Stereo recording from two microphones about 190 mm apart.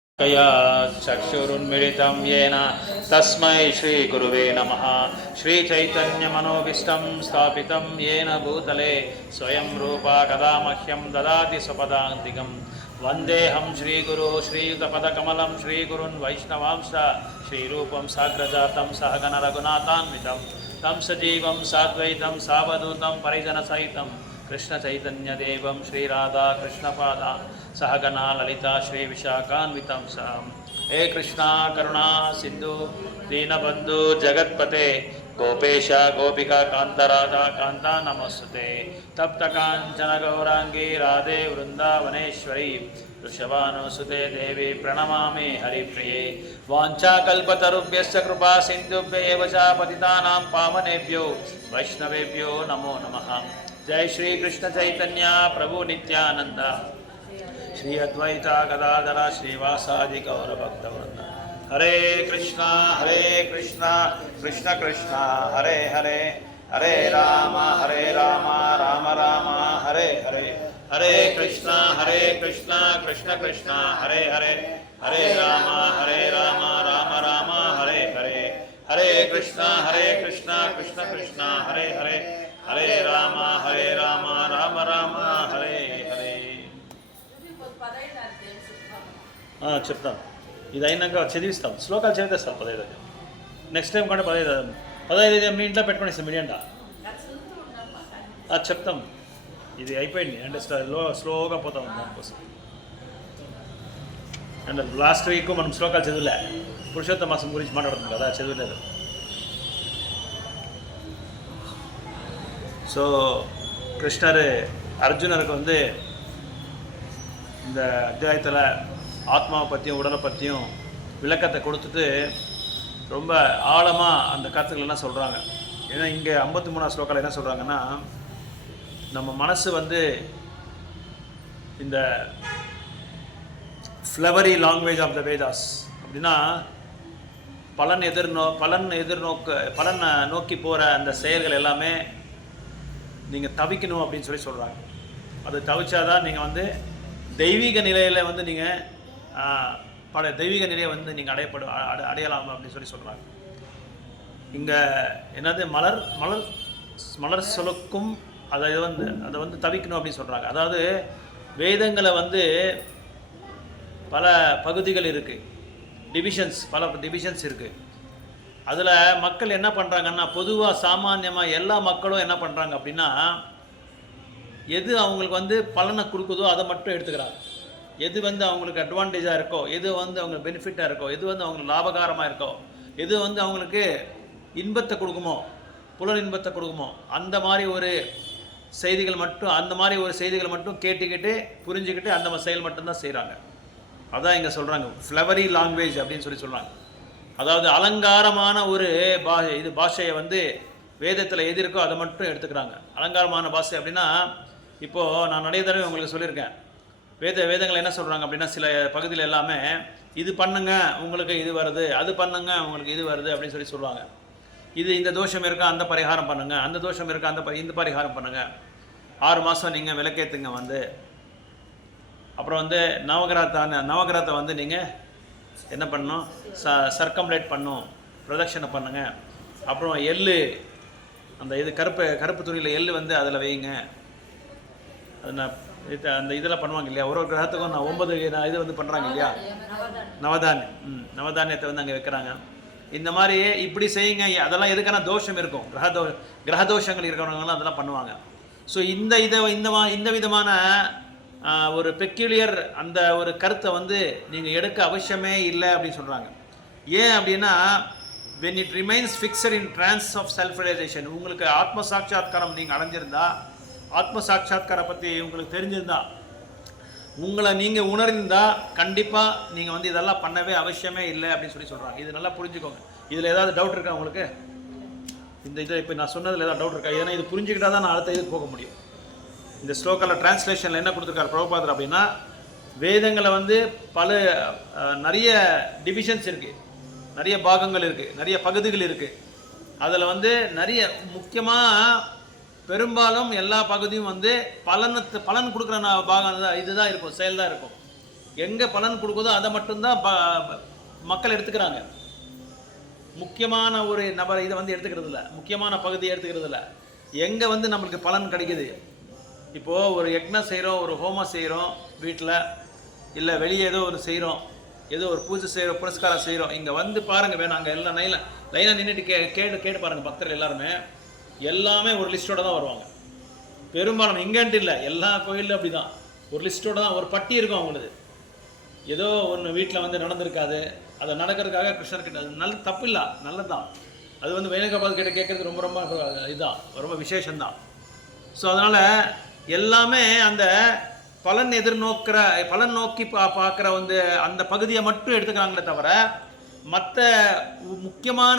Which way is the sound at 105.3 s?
25° left (ahead or behind).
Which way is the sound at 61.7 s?
30° left (ahead or behind).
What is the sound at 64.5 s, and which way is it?
Mantra, 15° left (ahead or behind).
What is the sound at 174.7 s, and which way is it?
A man's voice, 30° left (ahead or behind).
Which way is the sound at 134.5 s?
25° left (ahead or behind).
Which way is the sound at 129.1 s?
25° left (ahead or behind).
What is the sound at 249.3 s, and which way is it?
A man's voice, 30° left (ahead or behind).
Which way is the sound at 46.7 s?
25° left (ahead or behind).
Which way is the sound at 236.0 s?
30° left (ahead or behind).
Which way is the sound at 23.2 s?
25° left (ahead or behind).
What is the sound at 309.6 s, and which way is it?
A man's voice, 20° left (ahead or behind).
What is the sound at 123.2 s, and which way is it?
A man's voice, 25° left (ahead or behind).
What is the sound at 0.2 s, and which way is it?
Speech, 25° left (ahead or behind).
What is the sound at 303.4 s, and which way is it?
A man's voice, 30° left (ahead or behind).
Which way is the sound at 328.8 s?
25° left (ahead or behind).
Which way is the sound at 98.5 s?
25° left (ahead or behind).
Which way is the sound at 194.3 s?
30° left (ahead or behind).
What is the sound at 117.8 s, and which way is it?
A man's voice, 20° left (ahead or behind).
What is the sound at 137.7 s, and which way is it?
A man's voice, 30° left (ahead or behind).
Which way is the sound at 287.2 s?
25° left (ahead or behind).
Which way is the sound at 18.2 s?
25° left (ahead or behind).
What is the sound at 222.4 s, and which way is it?
A man's voice, 25° left (ahead or behind).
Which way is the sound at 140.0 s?
30° left (ahead or behind).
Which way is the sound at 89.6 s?
30° left (ahead or behind).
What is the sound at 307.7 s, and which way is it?
A man's voice, 25° left (ahead or behind).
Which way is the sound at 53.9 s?
25° left (ahead or behind).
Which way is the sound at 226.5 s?
30° left (ahead or behind).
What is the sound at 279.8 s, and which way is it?
A man's voice, 25° left (ahead or behind).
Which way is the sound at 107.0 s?
25° left (ahead or behind).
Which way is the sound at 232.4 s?
30° left (ahead or behind).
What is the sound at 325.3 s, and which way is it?
A man's voice, 25° left (ahead or behind).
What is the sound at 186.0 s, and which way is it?
A man's voice, 30° left (ahead or behind).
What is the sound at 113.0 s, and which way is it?
A man's voice, 25° left (ahead or behind).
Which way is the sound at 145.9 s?
30° left (ahead or behind).